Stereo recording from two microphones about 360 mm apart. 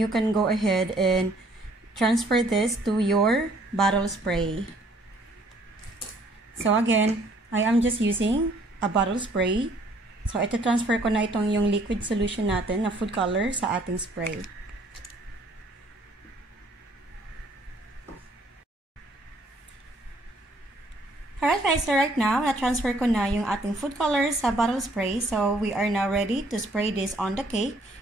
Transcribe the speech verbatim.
You can go ahead and transfer this to your bottle spray. So again, I am just using a bottle spray. So ito transfer ko na itong yung liquid solution natin na food color sa ating spray. Alright guys, so right now, na-transfer ko na yung ating food color sa bottle spray. So we are now ready to spray this on the cake.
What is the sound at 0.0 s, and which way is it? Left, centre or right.
A woman's voice, centre.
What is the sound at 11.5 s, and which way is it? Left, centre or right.
A woman's voice, right.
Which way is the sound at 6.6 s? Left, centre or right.
Right.